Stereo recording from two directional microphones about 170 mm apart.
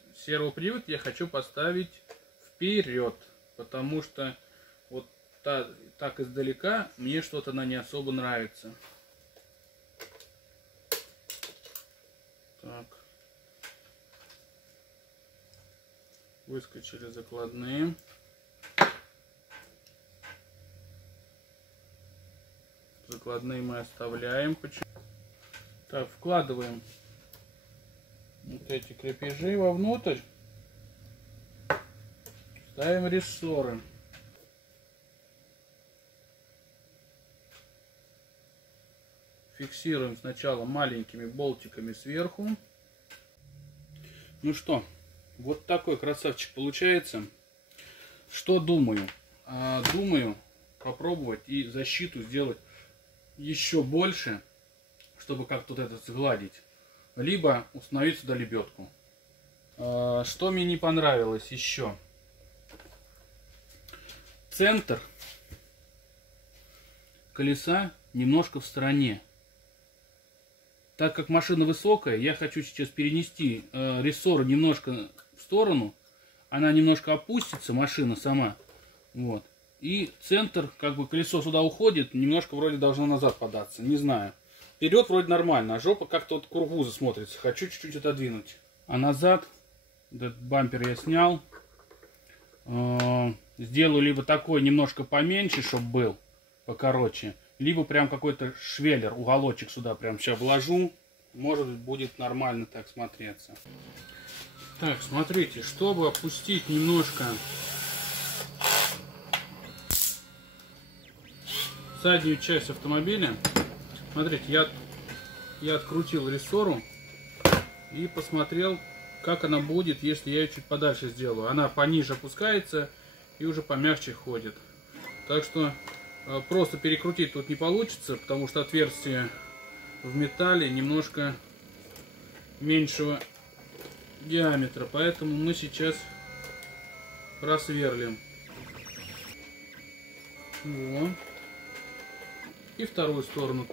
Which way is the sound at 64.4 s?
50° left (ahead or behind).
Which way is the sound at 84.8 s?
40° left (ahead or behind).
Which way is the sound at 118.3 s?
25° left (ahead or behind).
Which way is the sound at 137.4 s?
30° left (ahead or behind).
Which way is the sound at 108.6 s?
30° left (ahead or behind).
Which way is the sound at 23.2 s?
15° left (ahead or behind).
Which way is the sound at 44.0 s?
45° left (ahead or behind).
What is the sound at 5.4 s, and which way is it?
Speech, 20° left (ahead or behind).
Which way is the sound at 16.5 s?
20° left (ahead or behind).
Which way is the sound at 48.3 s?
50° left (ahead or behind).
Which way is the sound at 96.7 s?
55° left (ahead or behind).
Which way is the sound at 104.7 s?
25° left (ahead or behind).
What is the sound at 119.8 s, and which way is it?
Speech, 25° left (ahead or behind).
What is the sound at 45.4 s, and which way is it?
Speech, 55° left (ahead or behind).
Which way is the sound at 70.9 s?
70° left (ahead or behind).